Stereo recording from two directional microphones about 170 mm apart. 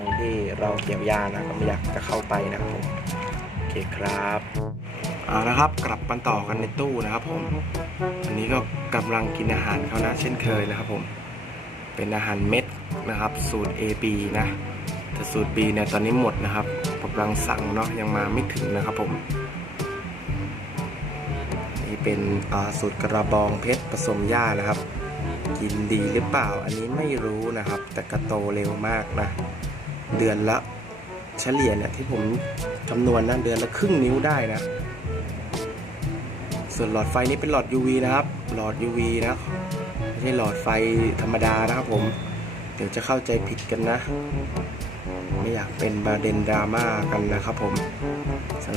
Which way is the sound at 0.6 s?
Centre (ahead or behind).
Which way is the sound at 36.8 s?
15° right (ahead or behind).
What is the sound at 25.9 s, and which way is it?
Speech, 20° right (ahead or behind).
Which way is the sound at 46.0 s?
15° right (ahead or behind).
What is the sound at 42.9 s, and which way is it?
Speech, 15° right (ahead or behind).